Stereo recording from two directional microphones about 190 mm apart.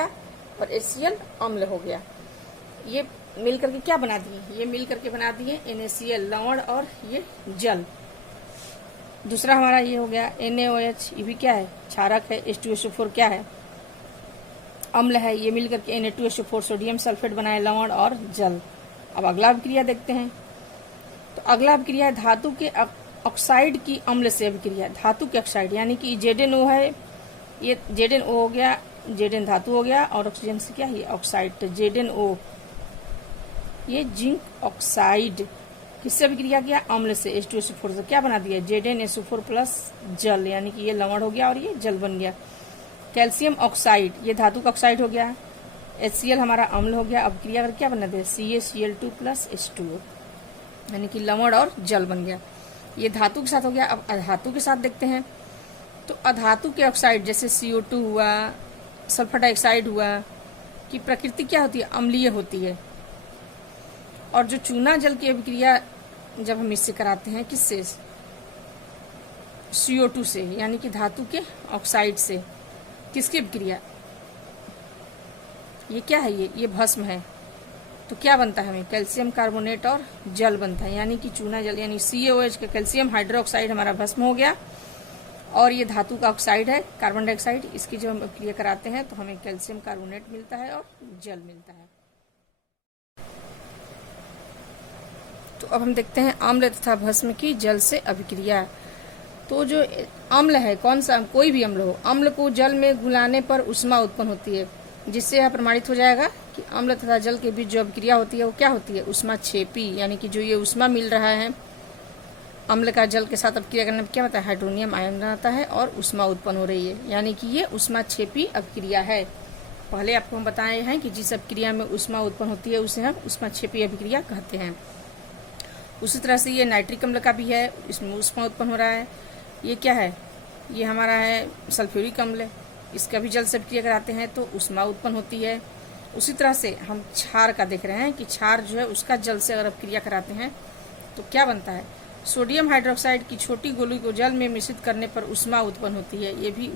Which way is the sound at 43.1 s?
45° left (ahead or behind).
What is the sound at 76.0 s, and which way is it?
A woman's voice, 55° left (ahead or behind).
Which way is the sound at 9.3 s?
45° left (ahead or behind).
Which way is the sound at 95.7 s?
60° left (ahead or behind).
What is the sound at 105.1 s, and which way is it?
A woman's voice, 55° left (ahead or behind).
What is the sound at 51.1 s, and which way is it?
A woman's voice, 55° left (ahead or behind).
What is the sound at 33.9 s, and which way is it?
A woman's voice, 45° left (ahead or behind).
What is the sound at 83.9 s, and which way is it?
A woman's voice, 55° left (ahead or behind).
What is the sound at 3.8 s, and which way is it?
A woman's voice, 25° left (ahead or behind).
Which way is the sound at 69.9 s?
55° left (ahead or behind).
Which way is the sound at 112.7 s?
60° left (ahead or behind).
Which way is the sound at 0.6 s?
25° left (ahead or behind).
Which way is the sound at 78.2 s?
55° left (ahead or behind).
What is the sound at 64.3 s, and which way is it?
A woman's voice, 55° left (ahead or behind).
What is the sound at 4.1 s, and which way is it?
Speech, 50° left (ahead or behind).